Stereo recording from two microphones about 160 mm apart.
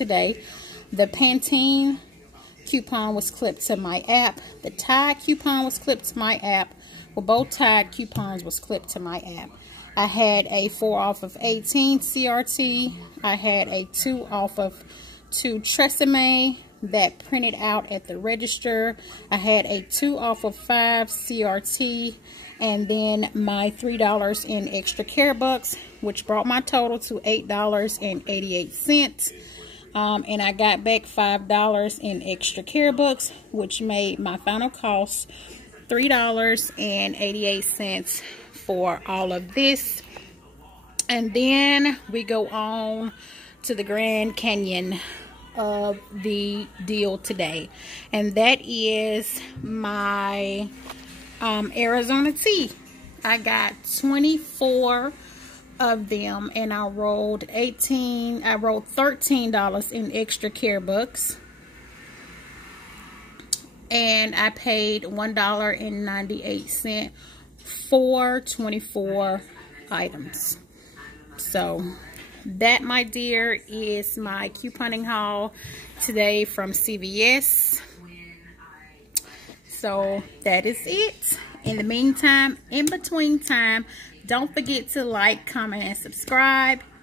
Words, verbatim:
today. The Pantene coupon was clipped to my app. The Tide coupon was clipped to my app. Well, both Tide coupons was clipped to my app. I had a four off of eighteen C R T. I had a two off of two Tresemme that printed out at the register. I had a two off of five C R T. And then my three dollars in extra care bucks, which brought my total to eight dollars and eighty-eight cents. Um, and I got back five dollars in extra care bucks, which made my final cost three dollars and eighty-eight cents for all of this. And then we go on to the Grand Canyon of the deal today. And that is my um, Arizona tea. I got twenty-four of them, and I rolled eighteen I rolled thirteen dollars in extra care bucks, and I paid one dollar and ninety-eight cents for twenty-four items. So that, my dear, is my couponing haul today from C V S. So that is it. In the meantime, in between time, don't forget to like, comment, and subscribe.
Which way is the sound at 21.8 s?
25° left (ahead or behind).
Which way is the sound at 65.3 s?
20° left (ahead or behind).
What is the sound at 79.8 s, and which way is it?
A woman's voice, 15° left (ahead or behind).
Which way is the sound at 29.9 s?
40° left (ahead or behind).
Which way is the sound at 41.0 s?
Centre (ahead or behind).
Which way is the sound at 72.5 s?
10° left (ahead or behind).